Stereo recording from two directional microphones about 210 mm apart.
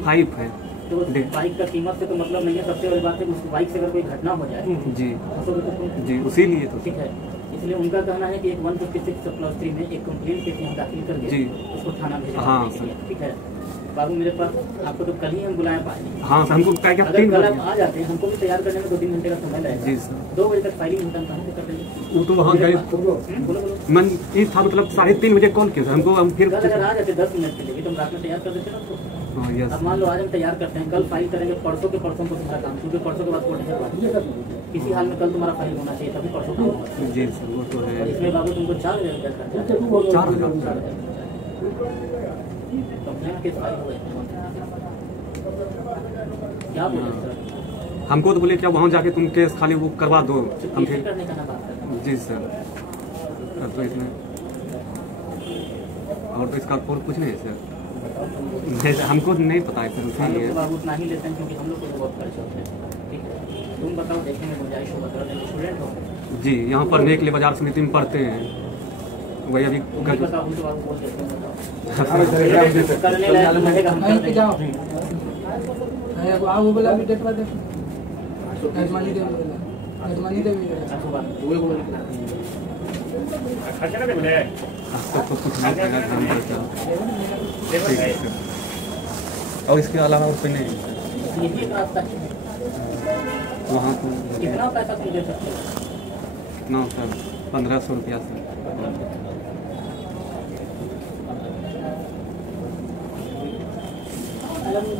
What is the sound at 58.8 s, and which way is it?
A man's voice, 50° left (ahead or behind).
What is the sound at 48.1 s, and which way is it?
A man's voice, 50° left (ahead or behind).